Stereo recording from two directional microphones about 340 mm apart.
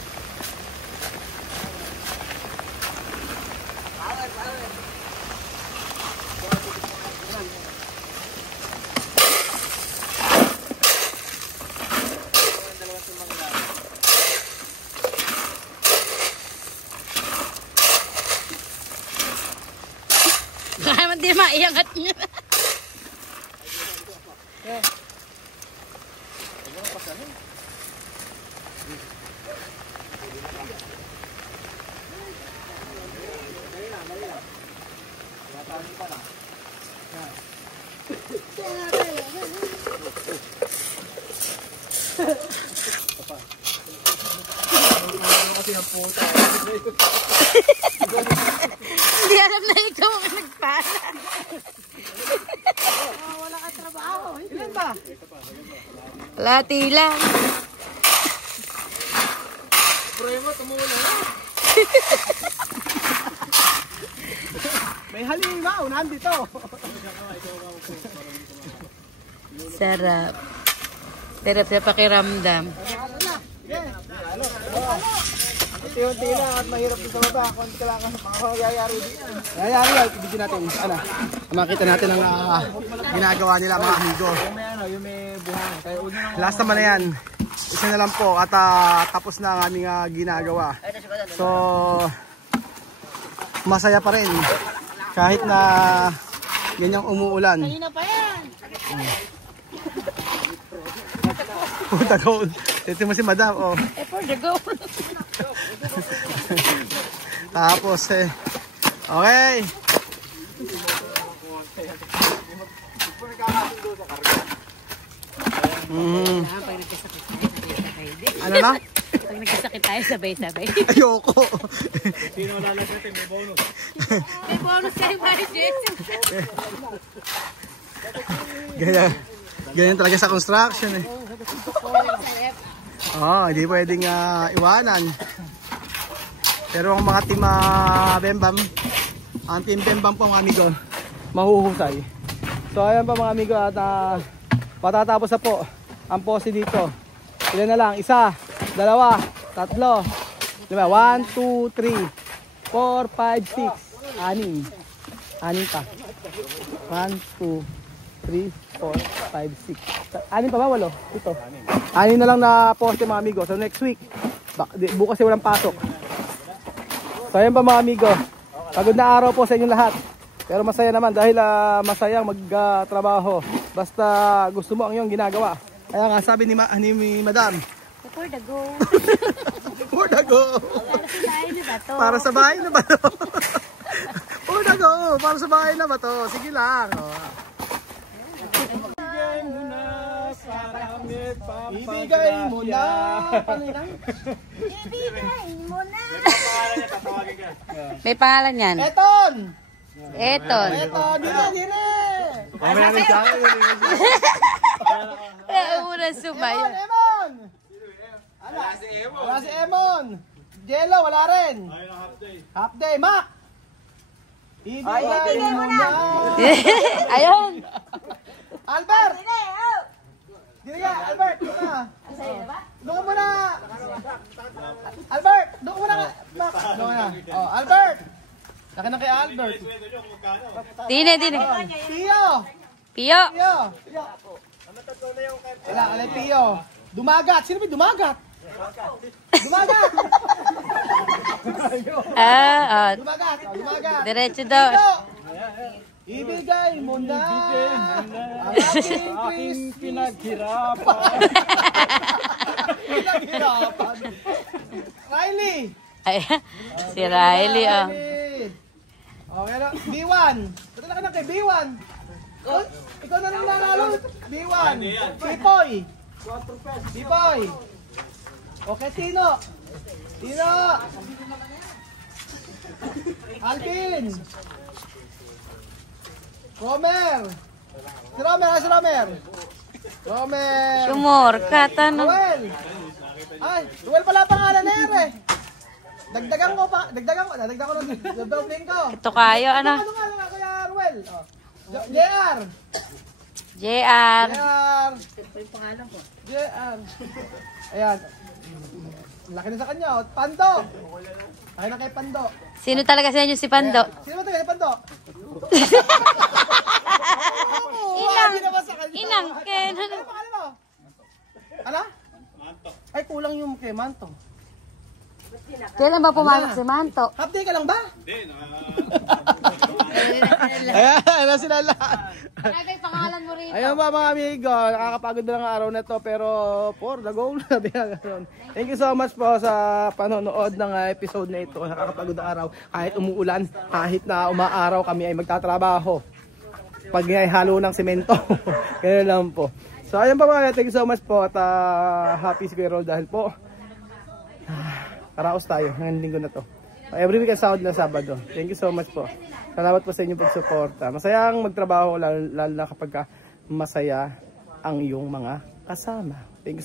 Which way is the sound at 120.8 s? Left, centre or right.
Centre.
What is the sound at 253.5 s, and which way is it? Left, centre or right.
Speech, centre.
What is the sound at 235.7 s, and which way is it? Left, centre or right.
Speech, centre.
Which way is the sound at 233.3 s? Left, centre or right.
Centre.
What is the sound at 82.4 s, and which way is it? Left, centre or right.
Speech, centre.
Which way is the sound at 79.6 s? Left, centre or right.
Centre.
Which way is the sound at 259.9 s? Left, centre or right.
Centre.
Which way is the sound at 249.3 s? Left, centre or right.
Centre.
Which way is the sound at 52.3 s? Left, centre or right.
Centre.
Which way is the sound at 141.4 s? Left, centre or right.
Centre.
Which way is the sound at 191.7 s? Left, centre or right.
Centre.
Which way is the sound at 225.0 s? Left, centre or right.
Centre.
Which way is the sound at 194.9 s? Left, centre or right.
Centre.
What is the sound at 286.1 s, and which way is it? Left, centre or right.
A woman's voice, centre.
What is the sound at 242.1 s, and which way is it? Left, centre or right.
Speech, centre.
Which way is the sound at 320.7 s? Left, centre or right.
Right.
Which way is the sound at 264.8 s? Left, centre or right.
Centre.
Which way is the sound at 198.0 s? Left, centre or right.
Centre.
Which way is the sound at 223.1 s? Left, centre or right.
Centre.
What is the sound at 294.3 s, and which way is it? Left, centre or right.
A woman's voice, centre.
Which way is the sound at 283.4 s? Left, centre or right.
Centre.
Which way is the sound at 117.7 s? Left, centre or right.
Right.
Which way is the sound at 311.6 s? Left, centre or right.
Centre.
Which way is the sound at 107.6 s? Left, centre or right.
Centre.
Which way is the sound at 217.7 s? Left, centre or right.
Centre.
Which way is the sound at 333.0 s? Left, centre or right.
Centre.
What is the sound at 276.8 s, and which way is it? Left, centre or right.
Speech, centre.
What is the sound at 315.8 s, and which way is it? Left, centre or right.
A woman's voice, centre.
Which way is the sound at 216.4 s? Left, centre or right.
Centre.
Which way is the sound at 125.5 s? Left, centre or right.
Left.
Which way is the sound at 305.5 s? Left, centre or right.
Centre.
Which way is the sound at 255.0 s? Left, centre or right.
Centre.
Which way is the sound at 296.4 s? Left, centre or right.
Centre.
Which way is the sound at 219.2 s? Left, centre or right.
Centre.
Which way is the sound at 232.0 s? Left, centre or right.
Centre.